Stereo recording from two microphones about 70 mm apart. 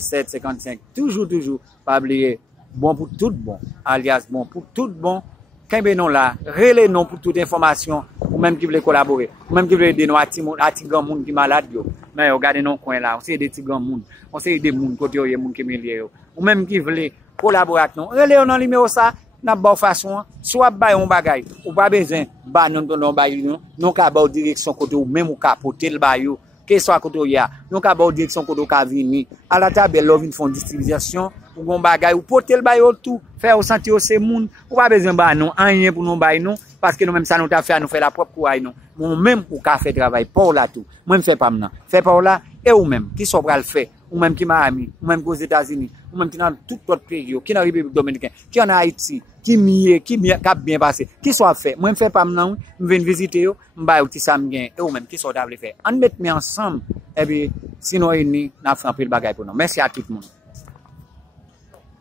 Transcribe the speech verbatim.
sept cinquante-cinq, toujours, toujours, pas oublier, bon pour tout bon, alias bon pour tout bon, quand ben non là, relais non pour toute information, ou même qui veut collaborer, ou même qui veut aider nos petits grands monde qui malade yo, mais regardez nos coins là, on sait des petits grands monde, on sait des monde côté yo, monde qui milieu, ou même qui veut collaborer avec nous, relais non numéro ça, n'a bonne façon, soit bail on bagaille, ou pas besoin, ba non non bail non, non ka ba direction côté ou même ou ka porter le bail yo, que soit côté ya, non ka ba direction côté ka venir, à la table l'on vinn font distribution, ou gon bagay ou porter le bail tout, faire au sentir c'est monde, ou pas besoin ba non, rien pour non bail non, parce que nous même ça nous t'a fait nous faire la propre courage non. Moi même ou ka fait travail pour là tout. Moi me fait pas maintenant. Fait par là et ou même qui sont pral faire, ou même qui Miami, ou même aux États-Unis, ou même qui dans tout autre pays, qui dans République Dominicaine, qui en Haïti, qui mieux, qui bien cap bien passé, qui soit fait. Moi me fait pas maintenant, me viens visiter yo, m'ba outil ça m'gain et ou même qui sont table faire. On mettre mais ensemble et puis sinon uni n'a frappé le bagage pour nous. Merci à tout le monde.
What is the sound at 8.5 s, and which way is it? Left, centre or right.
A man's voice, right.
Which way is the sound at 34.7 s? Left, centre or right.
Right.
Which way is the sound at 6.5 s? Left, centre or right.
Centre.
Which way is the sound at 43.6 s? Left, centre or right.
Right.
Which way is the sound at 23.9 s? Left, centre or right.
Right.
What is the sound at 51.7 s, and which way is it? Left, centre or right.
Speech, right.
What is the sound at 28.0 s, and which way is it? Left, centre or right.
Speech, right.